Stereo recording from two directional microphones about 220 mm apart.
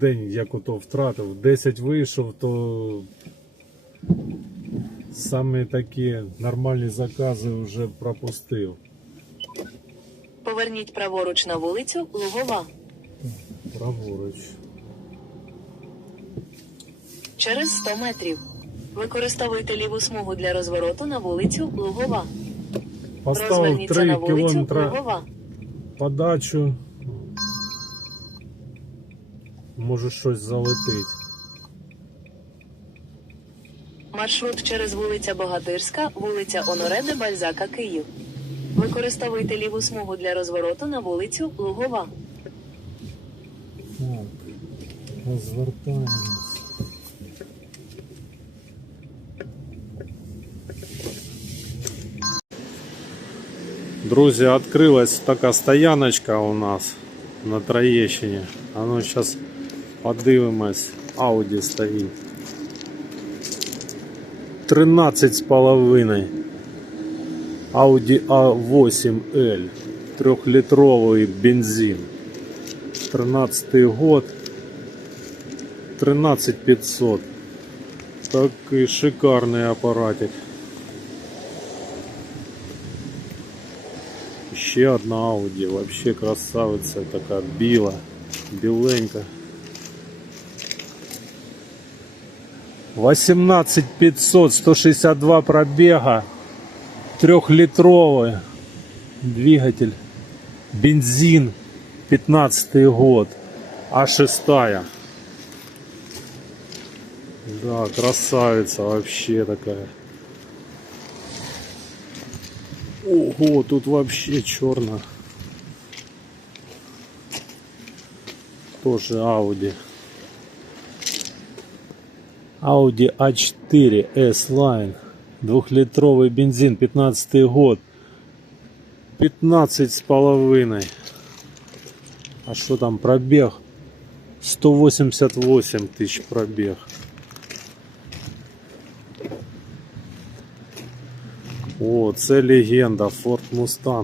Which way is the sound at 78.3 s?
5° right (ahead or behind).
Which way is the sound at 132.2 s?
10° right (ahead or behind).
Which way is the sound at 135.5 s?
10° right (ahead or behind).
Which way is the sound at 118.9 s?
10° right (ahead or behind).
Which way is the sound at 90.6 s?
10° left (ahead or behind).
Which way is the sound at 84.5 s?
10° right (ahead or behind).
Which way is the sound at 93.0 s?
15° right (ahead or behind).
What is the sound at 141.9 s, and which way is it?
Speech, 10° right (ahead or behind).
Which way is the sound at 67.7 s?
15° right (ahead or behind).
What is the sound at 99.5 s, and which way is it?
Speech, 20° right (ahead or behind).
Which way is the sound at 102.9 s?
20° right (ahead or behind).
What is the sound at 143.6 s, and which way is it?
Speech, 15° right (ahead or behind).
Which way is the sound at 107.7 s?
5° left (ahead or behind).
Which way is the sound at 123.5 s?
25° right (ahead or behind).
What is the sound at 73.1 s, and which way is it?
Speech, 15° right (ahead or behind).